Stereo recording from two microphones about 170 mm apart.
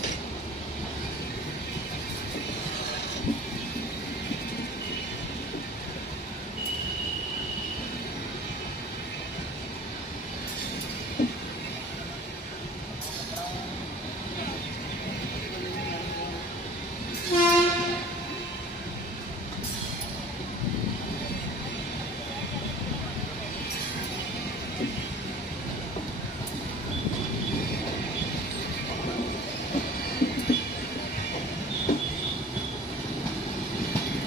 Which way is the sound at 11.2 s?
80° left.